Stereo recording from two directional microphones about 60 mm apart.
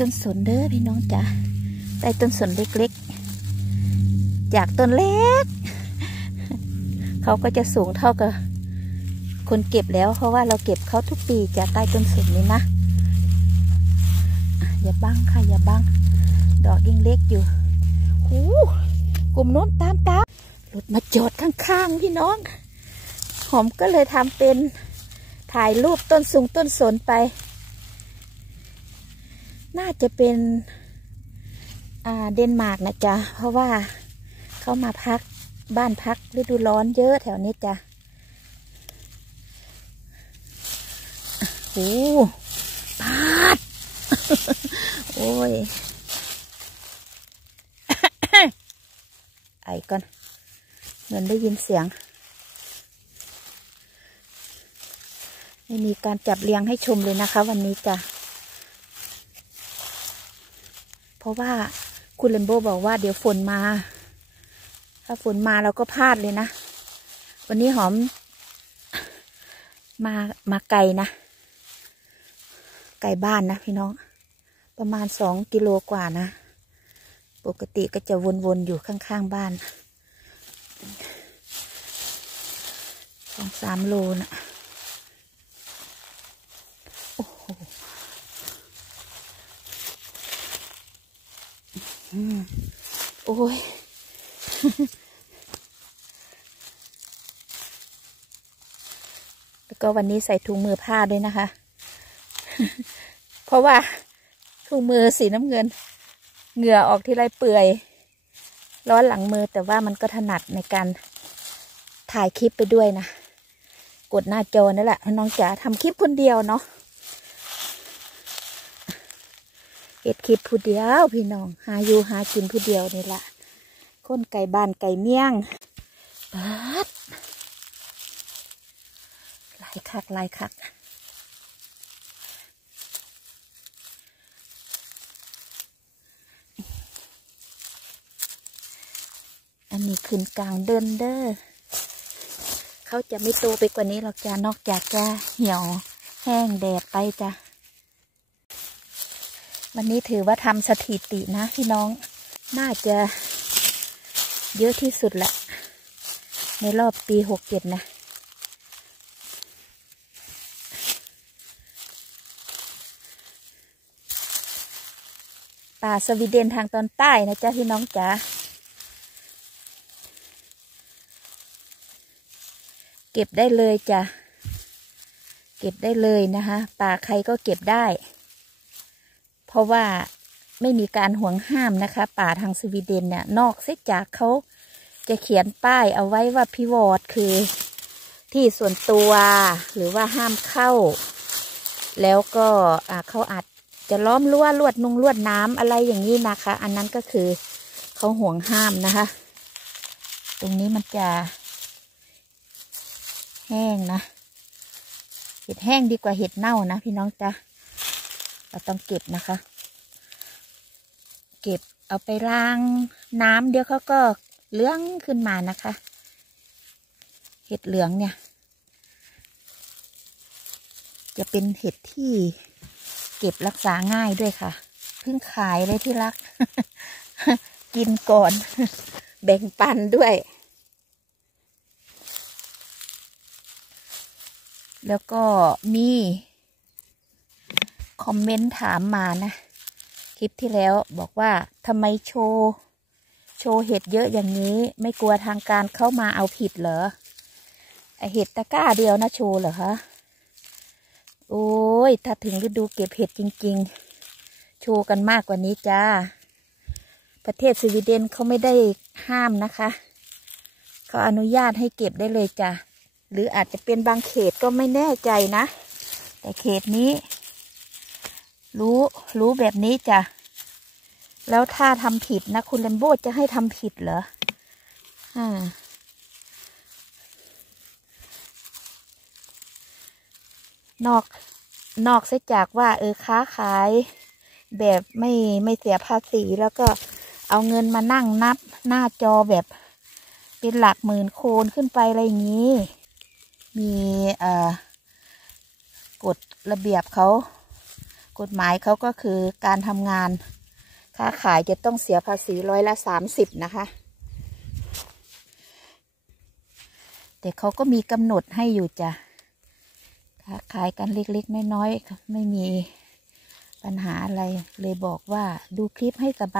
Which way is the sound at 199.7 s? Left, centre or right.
Centre.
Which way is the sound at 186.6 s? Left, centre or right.
Right.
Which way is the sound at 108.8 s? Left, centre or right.
Right.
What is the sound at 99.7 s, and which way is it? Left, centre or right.
Speech, right.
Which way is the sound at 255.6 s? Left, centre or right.
Right.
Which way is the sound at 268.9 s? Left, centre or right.
Centre.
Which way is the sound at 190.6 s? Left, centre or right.
Centre.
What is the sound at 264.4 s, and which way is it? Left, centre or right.
Speech, centre.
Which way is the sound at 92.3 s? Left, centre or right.
Right.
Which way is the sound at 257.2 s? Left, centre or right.
Right.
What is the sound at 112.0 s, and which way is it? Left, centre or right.
Speech, centre.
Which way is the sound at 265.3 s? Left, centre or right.
Right.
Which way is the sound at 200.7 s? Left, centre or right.
Centre.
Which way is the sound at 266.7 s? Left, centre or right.
Centre.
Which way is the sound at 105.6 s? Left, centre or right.
Centre.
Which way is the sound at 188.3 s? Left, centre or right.
Centre.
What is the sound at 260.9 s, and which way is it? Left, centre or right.
Speech, right.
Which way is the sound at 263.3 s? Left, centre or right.
Right.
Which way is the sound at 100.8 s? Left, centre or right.
Right.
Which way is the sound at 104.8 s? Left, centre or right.
Right.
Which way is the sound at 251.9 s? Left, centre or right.
Right.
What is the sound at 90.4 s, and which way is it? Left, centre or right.
Crushing, centre.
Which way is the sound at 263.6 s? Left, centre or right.
Right.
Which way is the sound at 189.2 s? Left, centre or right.
Right.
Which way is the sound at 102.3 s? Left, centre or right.
Right.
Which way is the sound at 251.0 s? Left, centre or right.
Right.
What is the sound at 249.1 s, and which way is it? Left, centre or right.
Speech, right.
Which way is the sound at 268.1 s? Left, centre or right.
Centre.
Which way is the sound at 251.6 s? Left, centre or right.
Centre.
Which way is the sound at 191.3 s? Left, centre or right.
Right.